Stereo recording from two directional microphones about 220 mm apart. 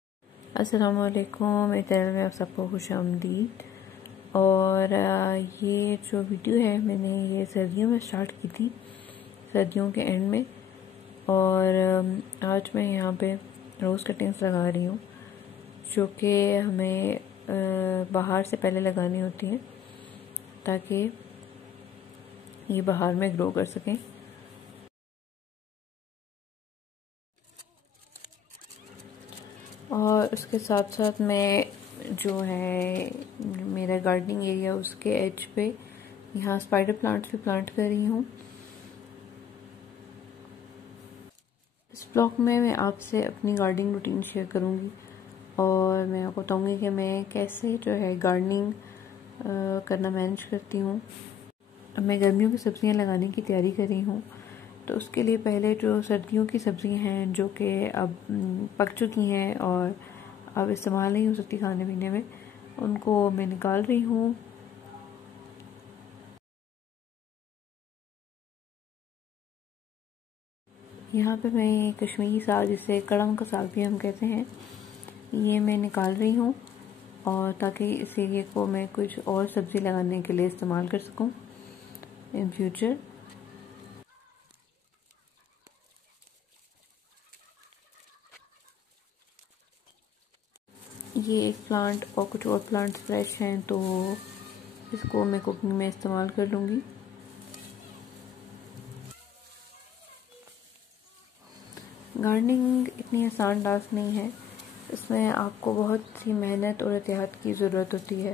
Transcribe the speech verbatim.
अस्सलामुअलैकुम, एक चैनल में आप सबको खुशामदीद। और ये जो वीडियो है मैंने ये सर्दियों में स्टार्ट की थी, सर्दियों के एंड में। और आज मैं यहाँ पे रोज़ कटिंग्स लगा रही हूँ जो कि हमें बाहर से पहले लगानी होती हैं ताकि ये बाहर में ग्रो कर सकें। और उसके साथ साथ मैं जो है मेरा गार्डनिंग एरिया उसके एज पे यहाँ स्पाइडर प्लांट्स भी प्लांट कर रही हूँ। इस ब्लॉग में मैं आपसे अपनी गार्डनिंग रूटीन शेयर करूँगी और मैं आपको बताऊँगी कि मैं कैसे जो है गार्डनिंग करना मैनेज करती हूँ। अब मैं गर्मियों की सब्ज़ियाँ लगाने की तैयारी कर रही हूँ, तो उसके लिए पहले जो सर्दियों की सब्ज़ियाँ हैं जो कि अब पक चुकी हैं और अब इस्तेमाल नहीं हो सकती खाने पीने में, उनको मैं निकाल रही हूँ। यहाँ पे मैं कश्मीरी साग, जिसे कड़म का साग भी हम कहते हैं, ये मैं निकाल रही हूँ और ताकि इस एरिया को मैं कुछ और सब्ज़ी लगाने के लिए इस्तेमाल कर सकूँ इन फ्यूचर। ये एक प्लांट और कुछ और प्लांट फ्रेश हैं, तो इसको मैं कुकिंग में इस्तेमाल कर लूँगी। गार्डनिंग इतनी आसान टास्क नहीं है, इसमें आपको बहुत सी मेहनत और एहतियात की ज़रूरत होती है।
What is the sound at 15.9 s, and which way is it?
Mantra, 10° left (ahead or behind).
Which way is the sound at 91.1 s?
15° left (ahead or behind).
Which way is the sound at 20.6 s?
10° left (ahead or behind).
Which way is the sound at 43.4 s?
10° left (ahead or behind).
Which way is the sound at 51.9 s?
15° left (ahead or behind).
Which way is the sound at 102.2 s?
10° left (ahead or behind).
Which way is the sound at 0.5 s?
20° left (ahead or behind).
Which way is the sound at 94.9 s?
15° left (ahead or behind).